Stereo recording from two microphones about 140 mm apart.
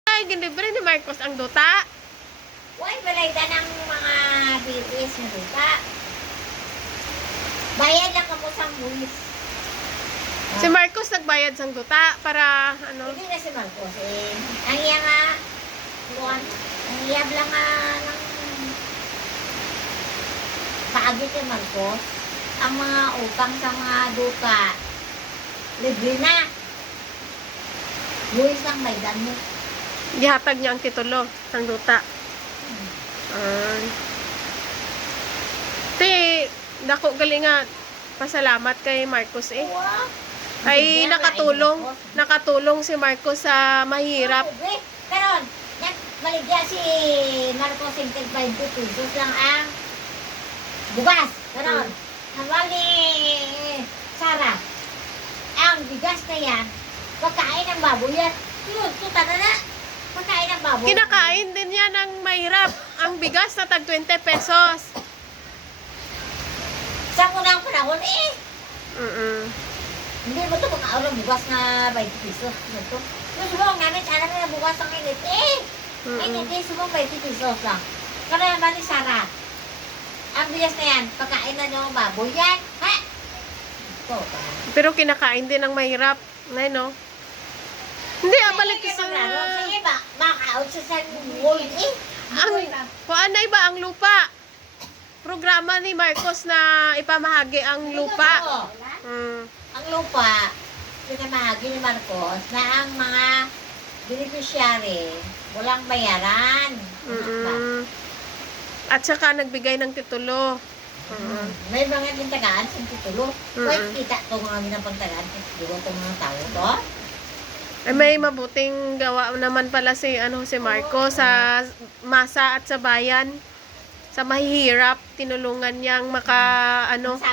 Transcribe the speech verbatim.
Ay, gilibre ni Marcos ang duta. Uy, balayda ng mga bilis yung duta. Bayad lang ako sa buwis. Si Marcos nagbayad sang duta para ano? Hindi na si Marcos. Eh, ang iya nga, buwan, ang iya lang nga ng kaagit ni Marcos, ang mga utang sa mga duta, libre na. Buwis lang baydan mo. Gihatag niya ang titulo ng duta. Hmm. Uh, Te, dako gali nga pasalamat kay Marcos eh. Wow. Ay nakatulong, nakatulong si Marcos sa mahirap. Karon, maligya si Marcos twenty-five pesos lang ang bugas. Karon, nawali Sara. Ang bigas na yan, pagkain ng baboy yan. Yun, tuta na na. Pagkain ng baboy. Kinakain din yan ng mahirap. Ang bigas na tag twenty pesos. Sa unang panahon eh. Mm-mm. Hindi mo ito mga ulang bugas na twenty pesos. Ito. Yung subong namin, sana na bugas ang init eh. Ay, hindi, subong twenty pesos lang. Kaya naman ni Sarah. Ang bigas na yan, pagkain na nyo baboy yan. Ha? Ito pa. Pero kinakain din ng mahirap. Nay, no? Hindi, ah, balik sa... Sige ba? Makaot sa San Miguel eh. Ang, kuanay ba ang lupa? Programa ni Marcos na ipamahagi ang lupa. Hmm. Ang lupa, pinamahagi ni Marcos na ang mga beneficiary walang bayaran. Mm-hmm. At saka nagbigay ng titulo. Mm-hmm. May mga tintagaan sa titulo. Mm-hmm. Kaya kita ito mga ginapagtagaan sa titulo itong mga tao to. Eh, may mabuting gawa naman pala si, ano, si Marcos oh, sa masa at sa bayan. Sa mahihirap, tinulungan niyang maka, ano,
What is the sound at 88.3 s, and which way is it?
Speech, 20° left (ahead or behind).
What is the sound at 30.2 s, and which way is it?
A woman's voice, 10° left (ahead or behind).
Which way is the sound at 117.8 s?
10° left (ahead or behind).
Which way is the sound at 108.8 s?
15° left (ahead or behind).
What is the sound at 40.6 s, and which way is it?
A woman's voice, 15° left (ahead or behind).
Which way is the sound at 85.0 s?
15° left (ahead or behind).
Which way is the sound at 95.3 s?
15° left (ahead or behind).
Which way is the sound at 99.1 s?
10° left (ahead or behind).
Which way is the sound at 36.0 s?
5° left (ahead or behind).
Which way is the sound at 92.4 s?
15° left (ahead or behind).